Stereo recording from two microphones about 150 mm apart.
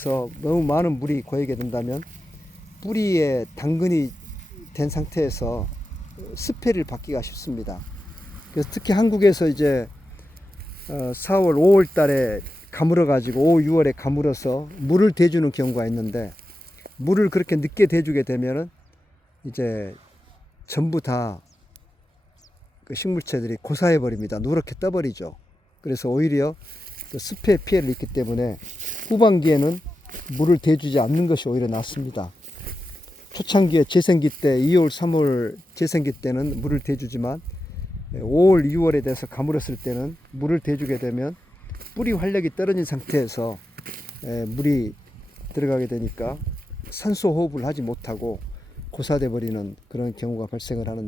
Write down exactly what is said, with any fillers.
그래서 너무 많은 물이 고이게 된다면 뿌리에 당근이 된 상태에서 스패를 받기가 쉽습니다. 그래서 특히 한국에서 이제 사월, 오월 달에 가물어 가지고 오, 유월에 가물어서 물을 대주는 경우가 있는데, 물을 그렇게 늦게 대주게 되면은 이제 전부 다 그 식물체들이 고사해 버립니다. 누렇게 떠버리죠. 그래서 오히려 그 습해 피해를 입기 때문에 후반기에는 물을 대주지 않는 것이 오히려 낫습니다. 초창기에 재생기 때 이월, 삼월 재생기 때는 물을 대주지만 오월, 유월에 대해서 가물었을 때는 물을 대주게 되면 뿌리 활력이 떨어진 상태에서 물이 들어가게 되니까 산소 호흡을 하지 못하고 고사돼 버리는 그런 경우가 발생을 하는데,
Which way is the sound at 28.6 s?
55° right (ahead or behind).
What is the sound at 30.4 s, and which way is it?
Speech, 30° left (ahead or behind).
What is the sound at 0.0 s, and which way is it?
Speech, 15° left (ahead or behind).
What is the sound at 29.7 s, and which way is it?
Crumpling, 65° right (ahead or behind).